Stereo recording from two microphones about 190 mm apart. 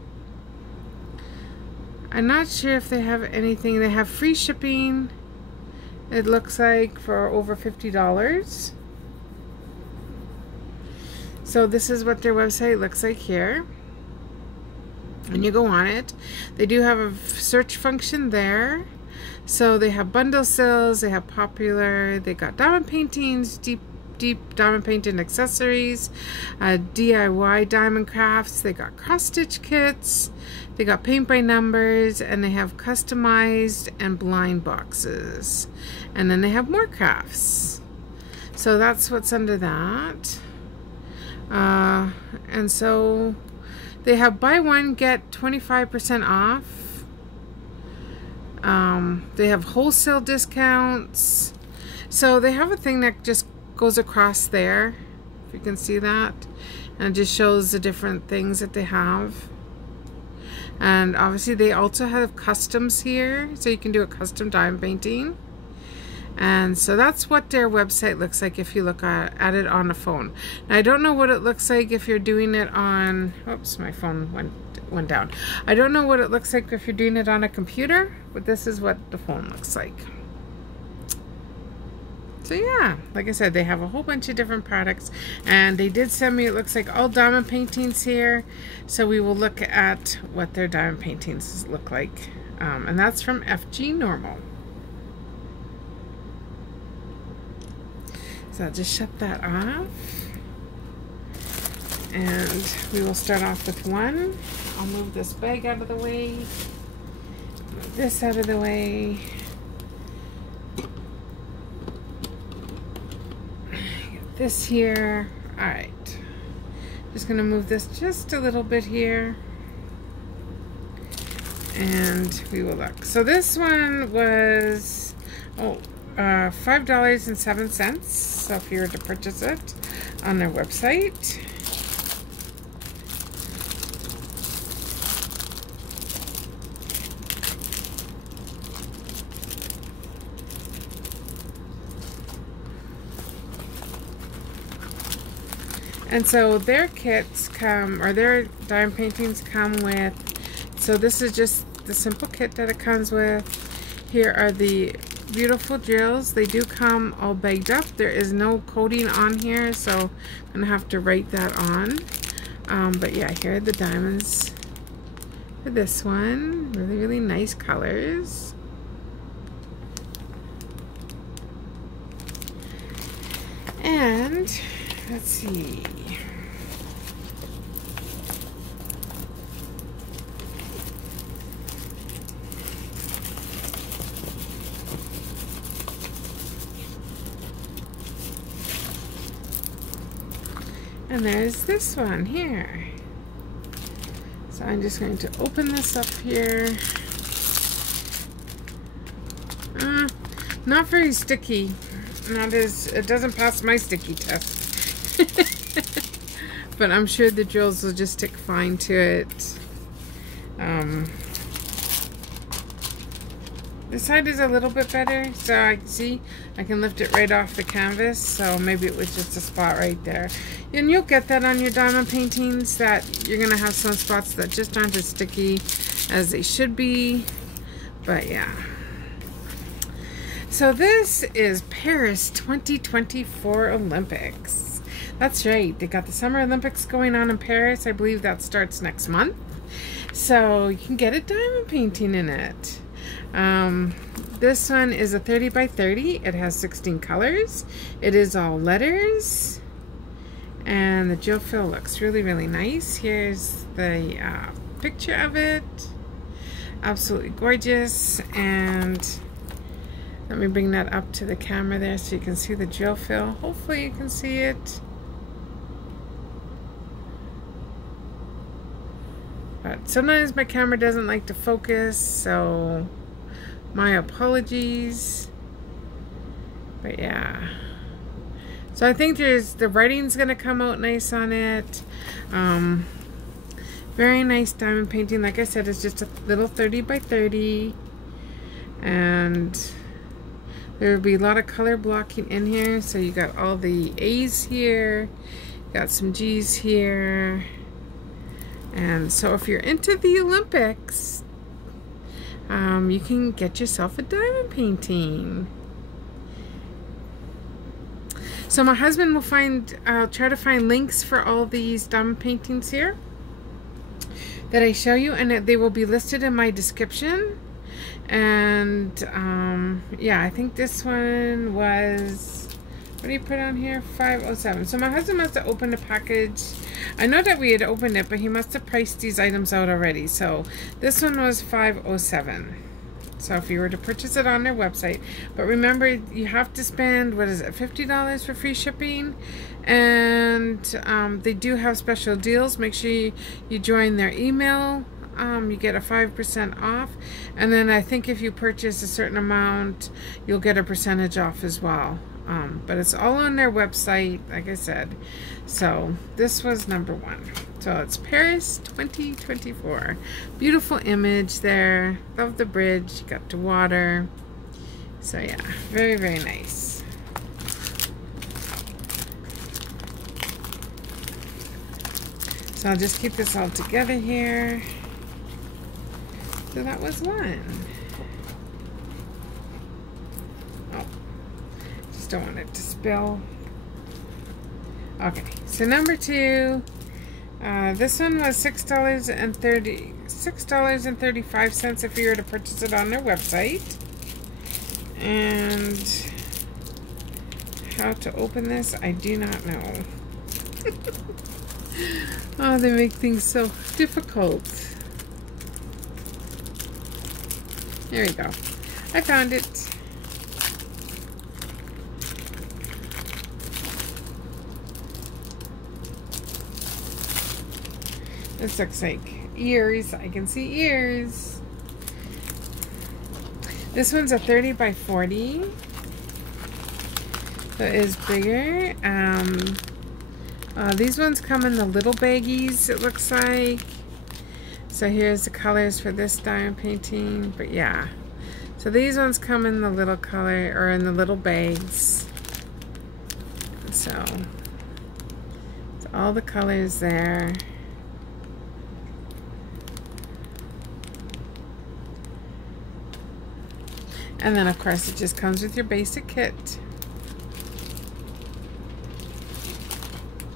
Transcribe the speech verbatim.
I'm not sure if they have anything. They have free shipping, it looks like, for over fifty dollars. So this is what their website looks like here. And you go on it. They do have a search function there. So they have bundle sales, they have popular, they got diamond paintings, deep deep diamond painting accessories, uh, D I Y diamond crafts, they got cross stitch kits, they got paint by numbers, and they have customized and blind boxes. And then they have more crafts. So that's what's under that. Uh, and so they have buy one, get twenty-five percent off. Um, they have wholesale discounts. So they have a thing that just goes across there, if you can see that, and it just shows the different things that they have. And obviously they also have customs here, so you can do a custom diamond painting. And so that's what their website looks like if you look at, at it on a phone. Now, I don't know what it looks like if you're doing it on, oops, my phone went, went down. I don't know what it looks like if you're doing it on a computer, but this is what the phone looks like. So yeah, like I said, they have a whole bunch of different products, and they did send me, it looks like, all diamond paintings here. So we will look at what their diamond paintings look like. Um, and that's from F G Normal. So I'll just shut that off, and we will start off with one. I'll move this bag out of the way, move this out of the way, get this here. All right, just gonna move this just a little bit here, and we will look. So this one was, oh, Uh, five dollars and seven cents, so if you were to purchase it on their website. And so their kits come, or their diamond paintings come with, so this is just the simple kit that it comes with. Here are the beautiful drills. They do come all bagged up. There is no coating on here, so I'm gonna have to write that on. Um, but yeah, here are the diamonds for this one. Really, really nice colors. And let's see. And there's this one here. So I'm just going to open this up here. Uh, not very sticky. Not as, it doesn't pass my sticky test. But I'm sure the drills will just stick fine to it. Um, this side is a little bit better, so I can see I can lift it right off the canvas, so maybe it was just a spot right there. And you'll get that on your diamond paintings, that you're gonna have some spots that just aren't as sticky as they should be. But yeah. So this is Paris twenty twenty-four Olympics. That's right, they got the Summer Olympics going on in Paris. I believe that starts next month. So you can get a diamond painting in it. Um, this one is a thirty by thirty. It has sixteen colors. It is all letters. And the gel fill looks really, really nice. Here's the uh, picture of it. Absolutely gorgeous. And let me bring that up to the camera there so you can see the gel fill. Hopefully you can see it. But sometimes my camera doesn't like to focus, so my apologies. But yeah. So I think there's the writing's gonna come out nice on it. Um, very nice diamond painting. Like I said, it's just a little thirty by thirty, and there will be a lot of color blocking in here. So you got all the A's here, got some G's here, and so if you're into the Olympics, um, you can get yourself a diamond painting. So my husband will find, I'll try to find links for all these diamond paintings here that I show you, and they will be listed in my description. And um, yeah, I think this one was, what do you put on here? five oh seven. So my husband must have opened a package. I know that we had opened it, but he must have priced these items out already. So this one was five oh seven. So if you were to purchase it on their website, but remember you have to spend, what is it, fifty dollars for free shipping, and um, they do have special deals. Make sure you, you join their email. Um, you get a five percent off, and then I think if you purchase a certain amount, you'll get a percentage off as well. Um, but it's all on their website, like I said. So this was number one. So it's Paris twenty twenty-four. Beautiful image there. Love the bridge. You got the water. So yeah, very, very nice. So I'll just keep this all together here. So that was one. Oh, just don't want it to spill. Okay, so number two. Uh, this one was six dollars and thirty six dollars and thirty five cents if you were to purchase it on their website. And how to open this, I do not know. Oh, they make things so difficult. Here we go. I found it. This looks like ears. I can see ears. This one's a thirty by forty. So it is bigger. Um, uh, these ones come in the little baggies, it looks like. So here's the colors for this diamond painting. But yeah. So these ones come in the little color, or in the little bags. So, so all the colors there. And then, of course, it just comes with your basic kit.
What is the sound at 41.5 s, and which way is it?
Speech, 60° left (ahead or behind).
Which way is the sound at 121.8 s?
60° left (ahead or behind).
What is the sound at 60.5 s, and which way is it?
Speech, 65° left (ahead or behind).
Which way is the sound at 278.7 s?
60° left (ahead or behind).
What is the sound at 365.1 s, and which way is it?
Speech, 60° left (ahead or behind).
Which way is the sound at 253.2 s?
60° left (ahead or behind).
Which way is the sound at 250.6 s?
60° left (ahead or behind).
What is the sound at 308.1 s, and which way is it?
A woman's voice, 65° left (ahead or behind).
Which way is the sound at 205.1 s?
60° left (ahead or behind).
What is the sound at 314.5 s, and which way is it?
A woman's voice, 55° left (ahead or behind).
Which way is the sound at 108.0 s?
55° left (ahead or behind).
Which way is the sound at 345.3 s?
60° left (ahead or behind).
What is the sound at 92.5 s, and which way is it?
A woman's voice, 60° left (ahead or behind).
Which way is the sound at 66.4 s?
60° left (ahead or behind).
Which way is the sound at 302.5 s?
65° left (ahead or behind).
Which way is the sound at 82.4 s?
65° left (ahead or behind).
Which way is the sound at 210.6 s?
60° left (ahead or behind).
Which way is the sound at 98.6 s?
60° left (ahead or behind).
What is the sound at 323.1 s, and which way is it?
Speech, 55° left (ahead or behind).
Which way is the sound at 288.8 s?
60° left (ahead or behind).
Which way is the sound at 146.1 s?
55° left (ahead or behind).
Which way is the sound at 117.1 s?
55° left (ahead or behind).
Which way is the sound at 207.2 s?
60° left (ahead or behind).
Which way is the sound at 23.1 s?
60° left (ahead or behind).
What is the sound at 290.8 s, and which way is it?
Speech, 55° left (ahead or behind).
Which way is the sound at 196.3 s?
60° left (ahead or behind).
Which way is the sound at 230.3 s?
60° left (ahead or behind).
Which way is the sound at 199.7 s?
55° left (ahead or behind).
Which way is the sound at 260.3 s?
65° left (ahead or behind).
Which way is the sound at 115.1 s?
55° left (ahead or behind).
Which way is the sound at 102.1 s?
60° left (ahead or behind).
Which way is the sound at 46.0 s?
60° left (ahead or behind).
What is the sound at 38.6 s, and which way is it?
Speech, 60° left (ahead or behind).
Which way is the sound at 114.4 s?
55° left (ahead or behind).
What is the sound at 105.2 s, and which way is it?
A woman's voice, 55° left (ahead or behind).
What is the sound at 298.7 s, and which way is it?
Speech, 65° left (ahead or behind).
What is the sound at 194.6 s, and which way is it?
Speech, 50° left (ahead or behind).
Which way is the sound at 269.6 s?
65° left (ahead or behind).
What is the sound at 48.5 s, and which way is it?
Speech, 60° left (ahead or behind).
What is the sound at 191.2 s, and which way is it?
Speech, 60° left (ahead or behind).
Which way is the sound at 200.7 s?
55° left (ahead or behind).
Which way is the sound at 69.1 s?
60° left (ahead or behind).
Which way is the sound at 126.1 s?
60° left (ahead or behind).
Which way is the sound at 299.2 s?
65° left (ahead or behind).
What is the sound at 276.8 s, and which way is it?
Speech, 65° left (ahead or behind).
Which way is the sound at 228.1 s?
65° left (ahead or behind).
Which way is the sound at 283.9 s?
60° left (ahead or behind).